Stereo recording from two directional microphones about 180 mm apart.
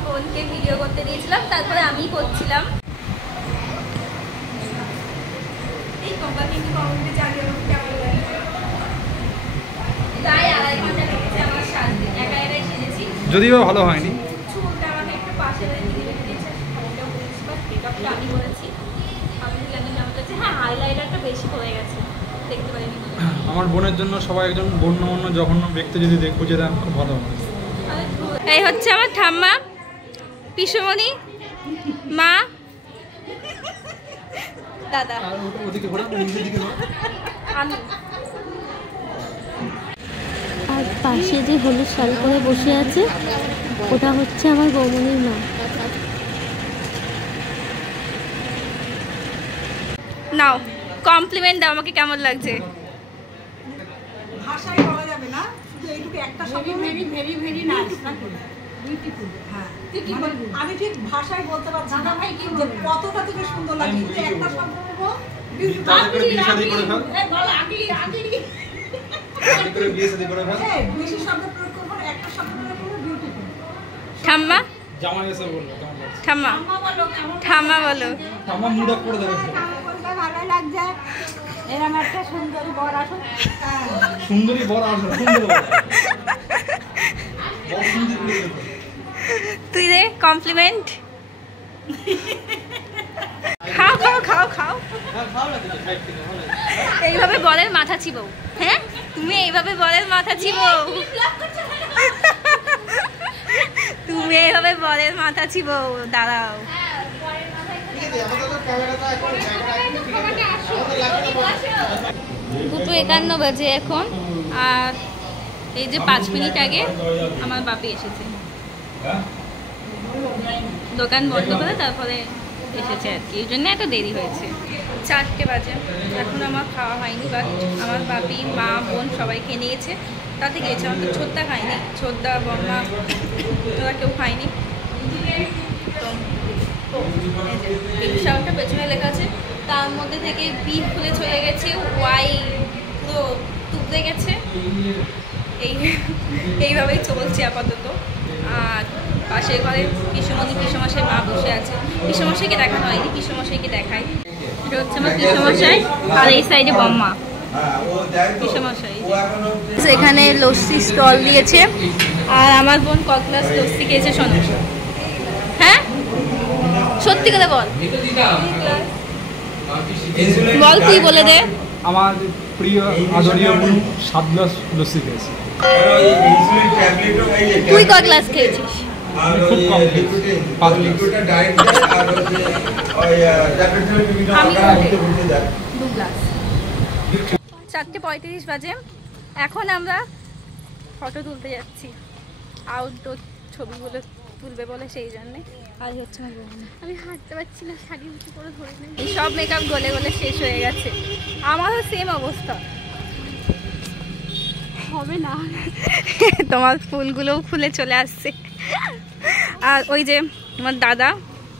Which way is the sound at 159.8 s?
15° right (ahead or behind).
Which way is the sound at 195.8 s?
35° left (ahead or behind).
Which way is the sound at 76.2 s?
Centre (ahead or behind).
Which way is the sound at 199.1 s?
5° right (ahead or behind).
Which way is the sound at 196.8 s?
Centre (ahead or behind).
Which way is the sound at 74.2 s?
Centre (ahead or behind).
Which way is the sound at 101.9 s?
15° right (ahead or behind).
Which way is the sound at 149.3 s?
5° right (ahead or behind).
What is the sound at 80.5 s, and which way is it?
A child's voice, 25° right (ahead or behind).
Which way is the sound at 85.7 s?
10° right (ahead or behind).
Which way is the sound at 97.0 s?
15° right (ahead or behind).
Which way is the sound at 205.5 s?
15° left (ahead or behind).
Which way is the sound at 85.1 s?
10° left (ahead or behind).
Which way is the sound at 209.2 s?
10° right (ahead or behind).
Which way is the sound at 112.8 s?
5° right (ahead or behind).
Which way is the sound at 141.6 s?
5° right (ahead or behind).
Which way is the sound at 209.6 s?
15° right (ahead or behind).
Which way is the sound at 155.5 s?
Centre (ahead or behind).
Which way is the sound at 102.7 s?
15° right (ahead or behind).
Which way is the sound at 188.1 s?
5° right (ahead or behind).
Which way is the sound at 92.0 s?
35° right (ahead or behind).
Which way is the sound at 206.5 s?
20° right (ahead or behind).